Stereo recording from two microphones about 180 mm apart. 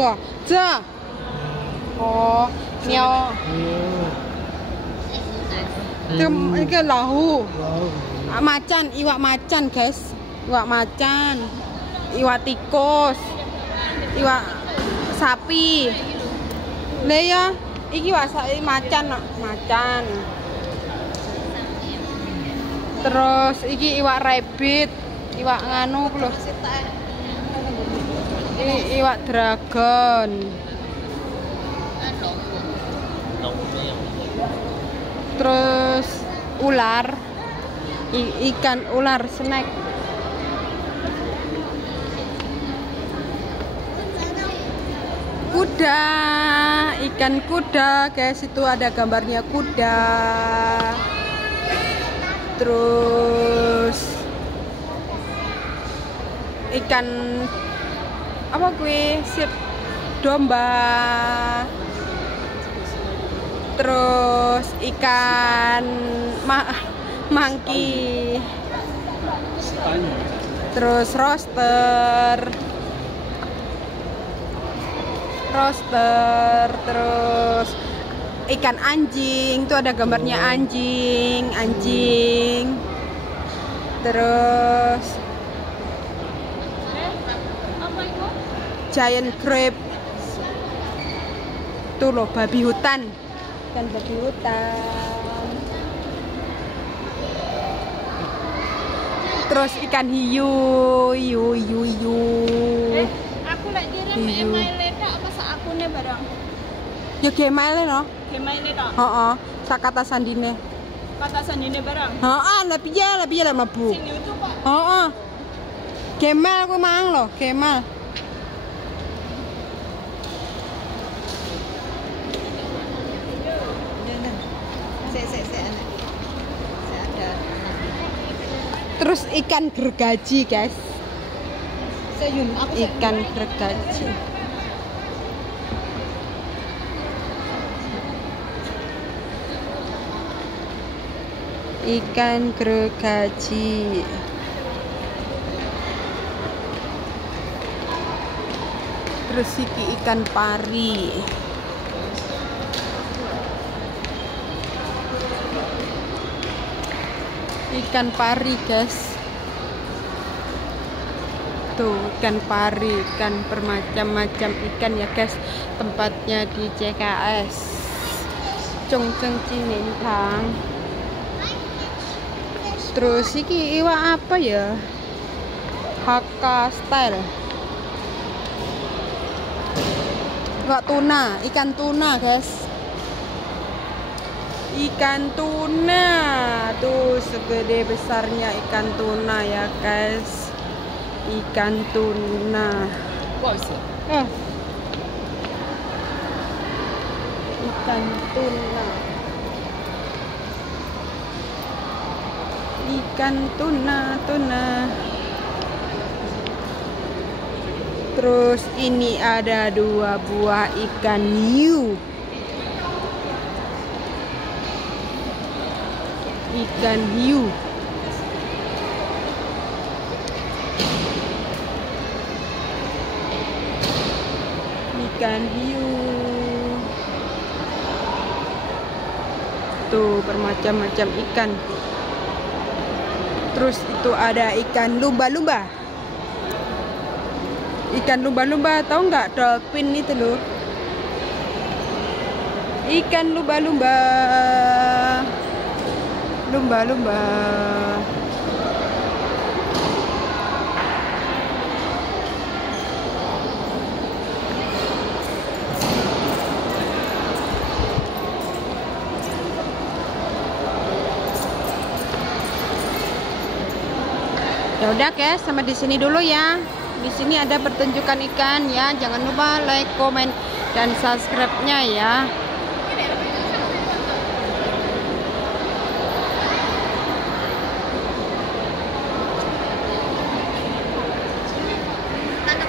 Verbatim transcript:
这，哦，鸟，这个那个老虎，macan, iwak macan guys, iwak macan, iwak tikus, iwak sapi. Le ya, iki iwak macan, macan. Terus iki iwak rabbit, iwak nganu lho. Ini iwak dragon. Terus ular, I, ikan ular snack. Kuda, ikan kuda guys, itu ada gambarnya kuda. Terus ikan apa gue sip domba, terus ikan ma mangki, terus roster roster terus ikan anjing, itu ada gambarnya anjing anjing terus giant crab, tuh loh babi hutan dan babi hutan, terus ikan hiu hiu hiu hiu. Eh, aku lagi kirim email tak masa akunnya barang. Ya gmail no. Gmail tak. Heeh, sakata sandine. Kata sandine barang. Heeh, lebih ya lebih ya lima bu. Sing YouTube Pak. Heeh. Gmail aku mang loh, gmail. Terus ikan gergaji guys, ikan gergaji. Ikan gergaji. Terus iki ikan pari. Ikan pari guys, tuh ikan pari, ikan bermacam-macam ikan ya guys. Tempatnya di C K S Chongqing Jinintang. Terus iki iwak apa ya, Hakka style, iwak tuna, ikan tuna guys. Ikan tuna tuh segede besarnya ikan tuna ya guys, ikan tuna. Eh. Ikan tuna, ikan tuna tuna. Terus ini ada dua buah ikan hiu. Ikan hiu. Ikan hiu. Tuh bermacam-macam ikan. Terus itu ada ikan lumba-lumba. Ikan lumba-lumba, tahu nggak dolphin itu loh. Ikan lumba-lumba. Lumba-lumba. Ya udah guys, sampai di sini dulu ya. Di sini ada pertunjukan ikan ya. Jangan lupa like, komen, dan subscribe-nya ya.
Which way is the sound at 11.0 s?
35° left (ahead or behind).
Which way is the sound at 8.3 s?
10° left (ahead or behind).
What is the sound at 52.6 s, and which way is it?
Speech, 15° left (ahead or behind).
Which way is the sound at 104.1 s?
35° right (ahead or behind).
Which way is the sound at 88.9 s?
15° left (ahead or behind).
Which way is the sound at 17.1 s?
Centre (ahead or behind).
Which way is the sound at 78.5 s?
15° left (ahead or behind).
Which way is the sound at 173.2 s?
5° right (ahead or behind).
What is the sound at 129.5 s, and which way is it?
A woman's voice, 15° right (ahead or behind).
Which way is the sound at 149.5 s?
15° left (ahead or behind).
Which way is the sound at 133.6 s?
5° left (ahead or behind).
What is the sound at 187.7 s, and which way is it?
Speech, 15° left (ahead or behind).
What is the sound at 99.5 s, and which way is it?
Speech, 10° left (ahead or behind).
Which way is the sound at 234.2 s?
10° left (ahead or behind).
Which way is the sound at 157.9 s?
15° left (ahead or behind).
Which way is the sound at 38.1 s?
15° left (ahead or behind).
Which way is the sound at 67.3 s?
10° left (ahead or behind).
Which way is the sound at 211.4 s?
20° left (ahead or behind).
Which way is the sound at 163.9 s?
10° left (ahead or behind).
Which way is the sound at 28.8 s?
Centre (ahead or behind).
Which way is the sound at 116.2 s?
40° left (ahead or behind).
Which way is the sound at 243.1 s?
10° left (ahead or behind).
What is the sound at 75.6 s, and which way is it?
A woman's voice, 10° left (ahead or behind).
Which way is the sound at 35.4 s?
5° right (ahead or behind).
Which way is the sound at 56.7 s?
10° left (ahead or behind).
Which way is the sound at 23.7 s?
10° left (ahead or behind).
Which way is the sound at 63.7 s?
10° left (ahead or behind).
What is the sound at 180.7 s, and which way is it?
Speech, 25° left (ahead or behind).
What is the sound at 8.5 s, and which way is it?
A woman's voice, 35° left (ahead or behind).